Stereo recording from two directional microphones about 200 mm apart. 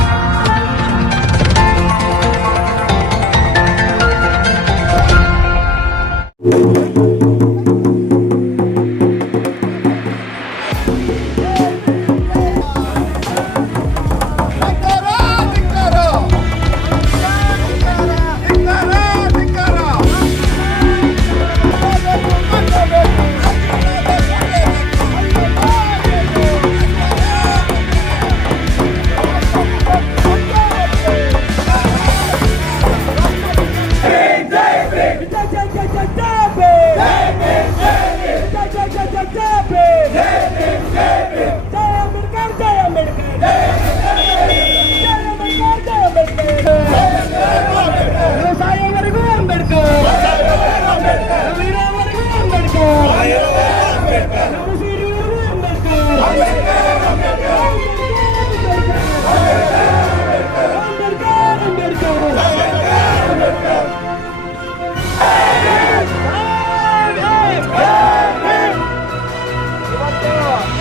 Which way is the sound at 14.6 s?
Centre (ahead or behind).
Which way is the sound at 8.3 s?
40° left (ahead or behind).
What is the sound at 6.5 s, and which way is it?
Music, 35° left (ahead or behind).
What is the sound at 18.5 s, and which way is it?
Music, centre (ahead or behind).